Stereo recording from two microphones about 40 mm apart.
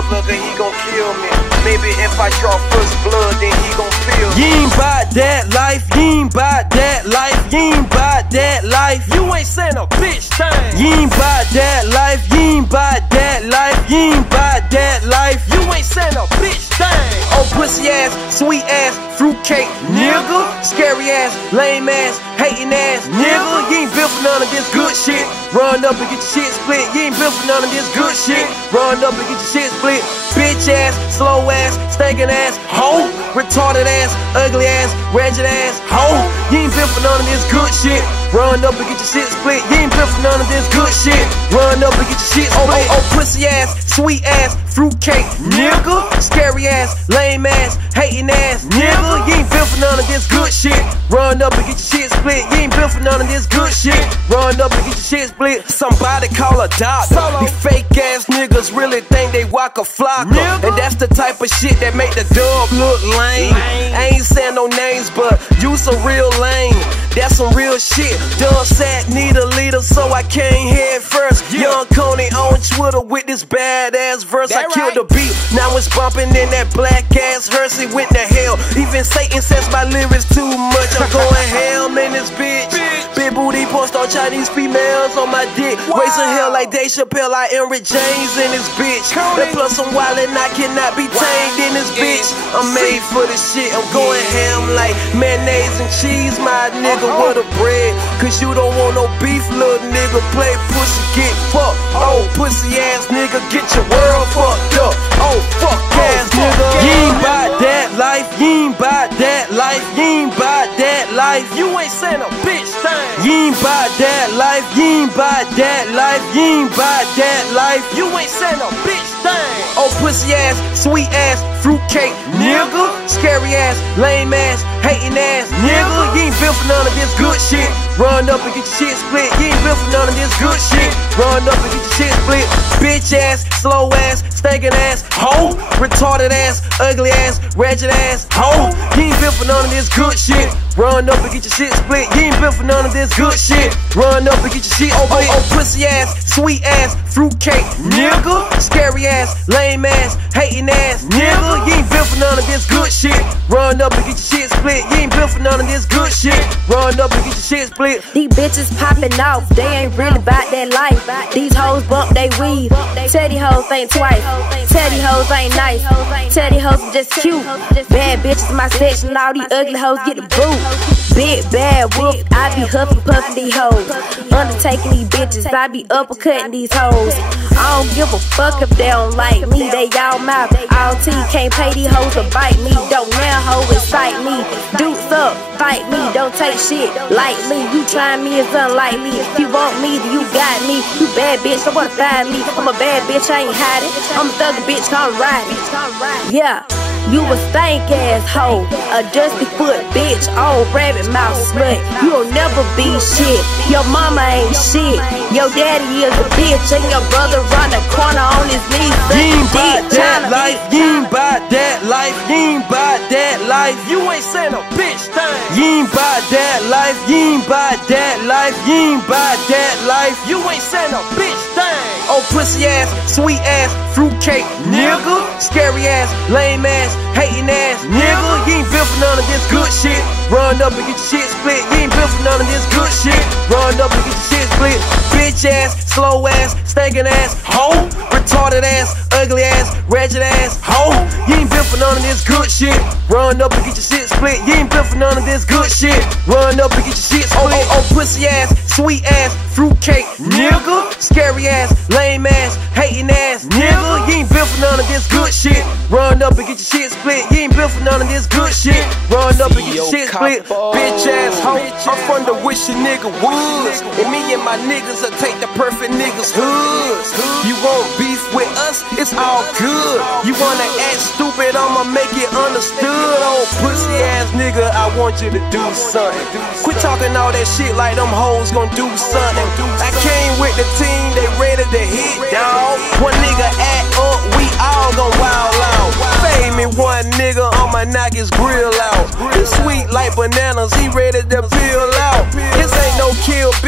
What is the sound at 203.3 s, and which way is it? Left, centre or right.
Music, centre.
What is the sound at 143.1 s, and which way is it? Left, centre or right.
Speech, centre.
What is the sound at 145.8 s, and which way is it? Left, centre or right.
Speech, centre.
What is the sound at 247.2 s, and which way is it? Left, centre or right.
Music, right.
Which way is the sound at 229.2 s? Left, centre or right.
Right.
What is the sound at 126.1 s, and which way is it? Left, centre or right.
Music, centre.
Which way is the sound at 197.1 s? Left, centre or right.
Centre.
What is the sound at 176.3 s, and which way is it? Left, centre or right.
Music, centre.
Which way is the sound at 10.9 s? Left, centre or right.
Centre.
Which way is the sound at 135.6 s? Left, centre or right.
Centre.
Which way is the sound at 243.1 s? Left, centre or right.
Centre.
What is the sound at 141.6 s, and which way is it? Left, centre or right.
Speech, centre.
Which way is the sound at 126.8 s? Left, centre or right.
Right.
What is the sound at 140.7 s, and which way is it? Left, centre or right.
Music, centre.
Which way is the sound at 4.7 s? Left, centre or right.
Right.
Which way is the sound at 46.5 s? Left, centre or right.
Centre.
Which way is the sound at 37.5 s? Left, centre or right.
Right.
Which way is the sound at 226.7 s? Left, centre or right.
Right.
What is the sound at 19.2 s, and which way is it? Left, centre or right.
Music, centre.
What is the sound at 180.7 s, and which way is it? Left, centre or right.
Music, centre.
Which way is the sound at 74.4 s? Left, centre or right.
Centre.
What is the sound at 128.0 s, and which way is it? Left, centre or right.
Music, centre.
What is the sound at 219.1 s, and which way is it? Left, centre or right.
Music, centre.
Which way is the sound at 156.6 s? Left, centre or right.
Centre.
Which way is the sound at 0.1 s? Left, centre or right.
Centre.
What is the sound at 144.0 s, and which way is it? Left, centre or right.
Music, centre.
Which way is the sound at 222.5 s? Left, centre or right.
Centre.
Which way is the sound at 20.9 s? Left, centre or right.
Right.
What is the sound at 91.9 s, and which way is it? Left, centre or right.
Music, centre.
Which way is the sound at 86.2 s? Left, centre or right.
Centre.